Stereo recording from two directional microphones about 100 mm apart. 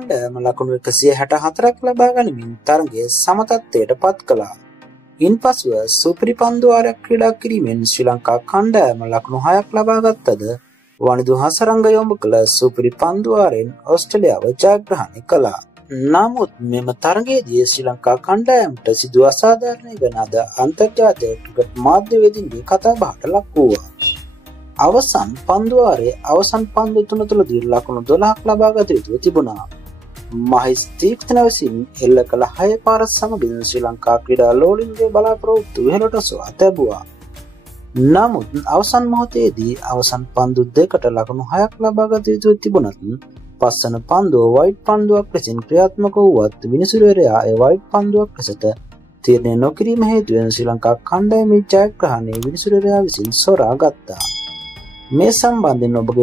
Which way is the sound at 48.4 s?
15° left (ahead or behind).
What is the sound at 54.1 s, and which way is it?
Music, centre (ahead or behind).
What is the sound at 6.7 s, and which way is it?
Speech, 40° right (ahead or behind).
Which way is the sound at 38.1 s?
30° right (ahead or behind).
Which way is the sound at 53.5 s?
20° right (ahead or behind).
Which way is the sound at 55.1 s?
25° right (ahead or behind).